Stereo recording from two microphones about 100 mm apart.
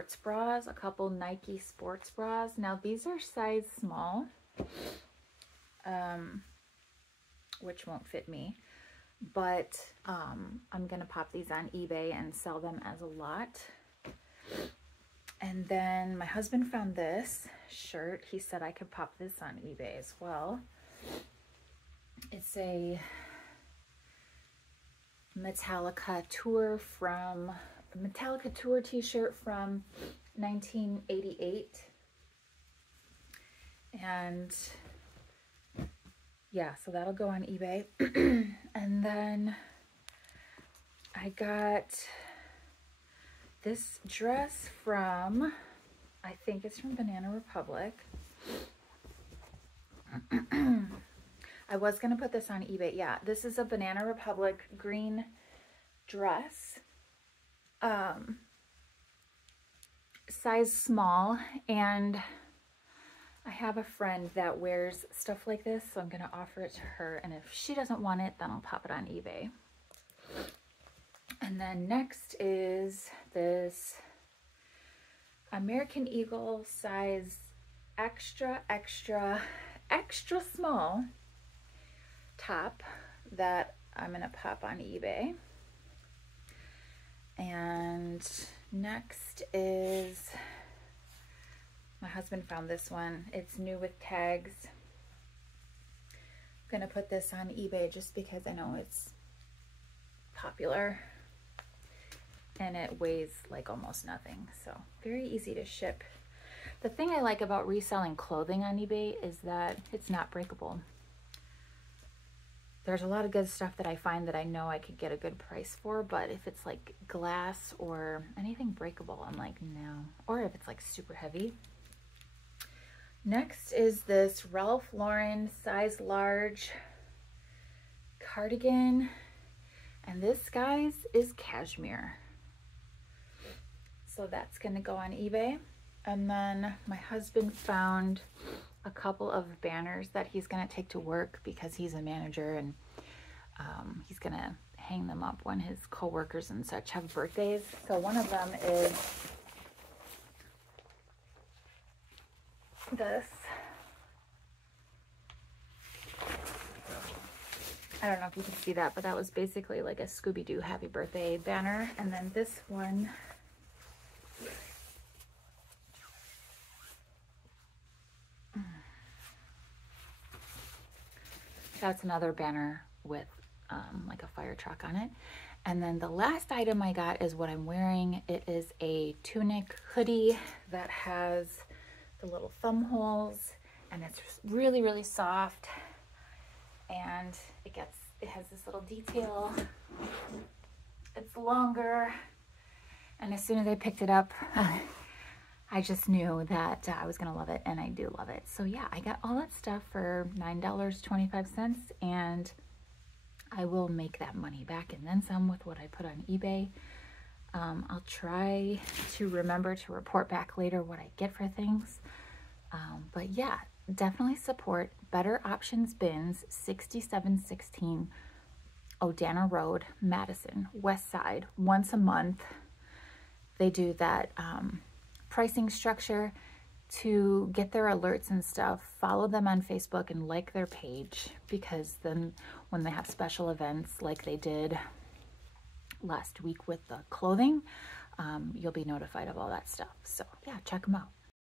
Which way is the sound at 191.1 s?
Centre (ahead or behind).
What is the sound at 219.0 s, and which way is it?
Speech, 20° left (ahead or behind).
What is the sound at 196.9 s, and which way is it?
A woman's voice, 20° left (ahead or behind).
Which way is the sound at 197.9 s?
15° left (ahead or behind).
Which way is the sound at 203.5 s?
10° left (ahead or behind).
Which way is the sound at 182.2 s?
35° left (ahead or behind).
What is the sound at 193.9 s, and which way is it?
A woman's voice, 10° left (ahead or behind).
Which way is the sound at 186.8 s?
5° left (ahead or behind).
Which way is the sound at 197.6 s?
10° left (ahead or behind).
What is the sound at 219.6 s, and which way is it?
A woman's voice, 20° left (ahead or behind).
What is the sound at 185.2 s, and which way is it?
Speech, 10° right (ahead or behind).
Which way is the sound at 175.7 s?
Centre (ahead or behind).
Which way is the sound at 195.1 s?
10° left (ahead or behind).